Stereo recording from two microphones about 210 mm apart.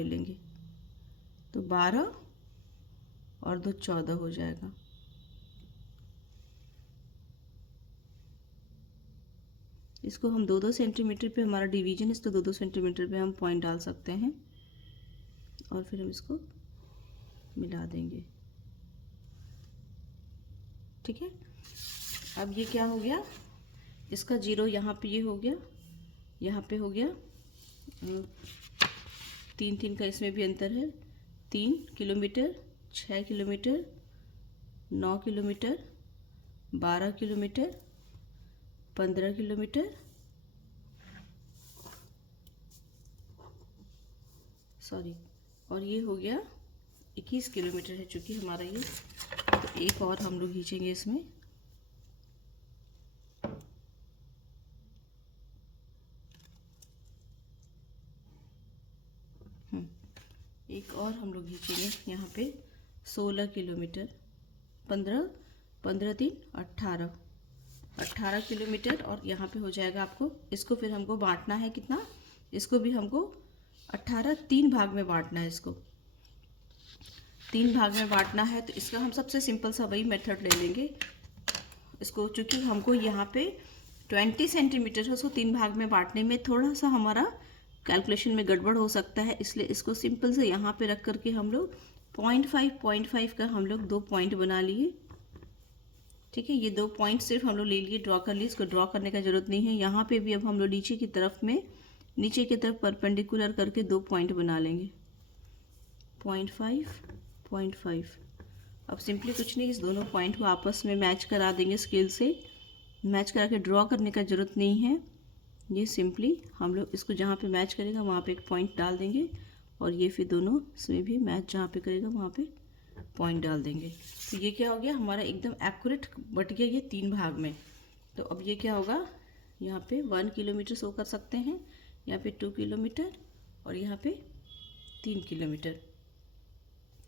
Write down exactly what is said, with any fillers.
ले लेंगे तो बारह और दो चौदह हो जाएगा। इसको हम दो दो सेंटीमीटर पे, हमारा डिवीजन है तो दो दो सेंटीमीटर पे हम पॉइंट डाल सकते हैं और फिर हम इसको मिला देंगे। ठीक है, अब ये क्या हो गया, इसका जीरो यहाँ पे ये हो गया, यहाँ पे हो गया तीन तीन का, इसमें भी अंतर है, तीन किलोमीटर, छः किलोमीटर, नौ किलोमीटर, बारह किलोमीटर, पंद्रह किलोमीटर, सॉरी और ये हो गया इक्कीस किलोमीटर है चूँकि हमारा ये, तो एक और हम लोग खींचेंगे इसमें। एक और हम लोग खींचेंगे यहाँ पे सोलह किलोमीटर, पंद्रह पंद्रह तीन अट्ठारह, अट्ठारह किलोमीटर और यहाँ पे हो जाएगा आपको, इसको फिर हमको बांटना है कितना, इसको भी हमको अट्ठारह तीन भाग में बांटना है, इसको तीन भाग में बांटना है। तो इसका हम सबसे सिंपल सा वही मेथड ले लेंगे, इसको चूँकि हमको यहाँ पे बीस सेंटीमीटर है, उसको तीन भाग में बांटने में थोड़ा सा हमारा कैलकुलेशन में गड़बड़ हो सकता है, इसलिए इसको सिंपल से यहाँ पे रख करके हम लोग पॉइंट फाइव पॉइंट फाइव का हम लोग दो पॉइंट बना लिए। ठीक है, ये दो पॉइंट सिर्फ हम लोग ले लिए, ड्रॉ कर लिए, इसको ड्रॉ करने का ज़रूरत नहीं है। यहाँ पे भी अब हम लोग नीचे की तरफ में, नीचे की तरफ परपेंडिकुलर करके दो पॉइंट बना लेंगे, पॉइंट फाइव पॉइंट फाइव। अब सिंपली कुछ नहीं, इस दोनों पॉइंट को आपस में मैच करा देंगे, स्केल से मैच करा के ड्रॉ करने का ज़रूरत नहीं है। ये सिंपली हम लोग इसको जहाँ पे मैच करेगा वहाँ पे एक पॉइंट डाल देंगे और ये फिर दोनों इसमें भी मैच जहाँ पे करेगा वहाँ पे पॉइंट डाल देंगे। तो ये क्या हो गया, हमारा एकदम एक्यूरेट बट गया ये तीन भाग में। तो अब ये क्या होगा, यहाँ पे वन किलोमीटर शो कर सकते हैं, यहाँ पे टू किलोमीटर और यहाँ पे तीन किलोमीटर।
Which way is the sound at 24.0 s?
50° left (ahead or behind).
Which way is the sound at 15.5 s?
45° left (ahead or behind).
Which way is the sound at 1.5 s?
45° left (ahead or behind).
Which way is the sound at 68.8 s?
45° left (ahead or behind).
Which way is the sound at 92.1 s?
45° left (ahead or behind).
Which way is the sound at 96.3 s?
45° left (ahead or behind).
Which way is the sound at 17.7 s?
45° left (ahead or behind).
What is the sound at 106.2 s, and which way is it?
Speech, 45° left (ahead or behind).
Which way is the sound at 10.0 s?
50° left (ahead or behind).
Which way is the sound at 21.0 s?
45° left (ahead or behind).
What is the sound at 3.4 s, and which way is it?
Speech, 45° left (ahead or behind).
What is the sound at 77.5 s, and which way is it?
Speech, 45° left (ahead or behind).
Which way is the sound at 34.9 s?
50° left (ahead or behind).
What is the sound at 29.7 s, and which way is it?
A woman's voice, 50° left (ahead or behind).